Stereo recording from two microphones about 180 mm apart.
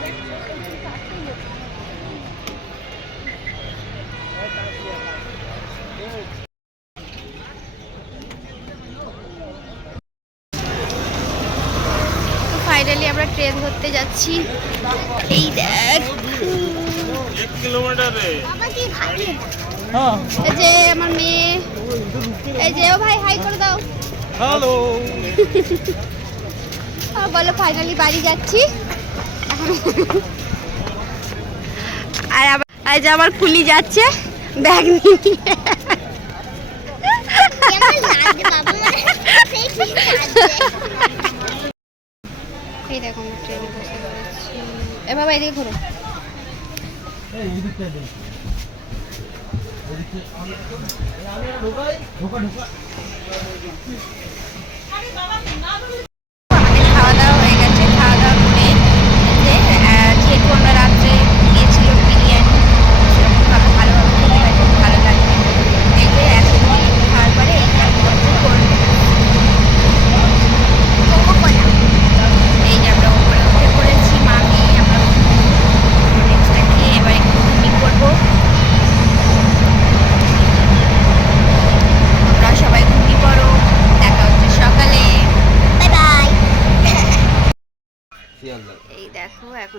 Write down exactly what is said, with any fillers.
Finally আমরা train ধরতে যাচ্ছি। এই দেখ এক কিলোমিটারে হ্যাঁ এই যে আমার মেয়ে, এই যে ও ভাই হাই করে দাও। হ্যালো বলো ফাইনালি বাড়ি যাচ্ছি। আর আজ যে আমার ফুলি যাচ্ছে ব্যাগ নিয়ে। এই দেখো আমরা ট্রেনে বসে পড়েছি। এ বাবা এদিকে ঘুরো। খাওয়া দাওয়া হয়ে গেছে। খাওয়া দাওয়া করে যেহেতু আমরা রাত্রে গিয়েছিল বিরিয়ানি, ভালো ভালোভাবে খেতে হয়েছে, ভালো লাগছে। এই যে এখন খাওয়ার পরে এইটা করবো, এই যে আমরা উপরে উঠে পড়েছি মামি। আমরা নেক্সটটা খেয়ে এবার একটু ঘুমি করবো। তোমরা সবাই ঘুমি পড়ো, দেখা হচ্ছে সকালে। Bye bye. এই দেখো এখন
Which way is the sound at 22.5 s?
25° right (ahead or behind).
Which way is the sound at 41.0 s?
5° left (ahead or behind).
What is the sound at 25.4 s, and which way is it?
Speech, 30° right (ahead or behind).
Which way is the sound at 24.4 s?
Centre (ahead or behind).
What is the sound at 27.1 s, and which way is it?
Speech, 25° right (ahead or behind).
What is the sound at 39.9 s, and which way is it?
Speech, 25° left (ahead or behind).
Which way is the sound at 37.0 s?
10° left (ahead or behind).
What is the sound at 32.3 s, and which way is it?
A woman's voice, 10° left (ahead or behind).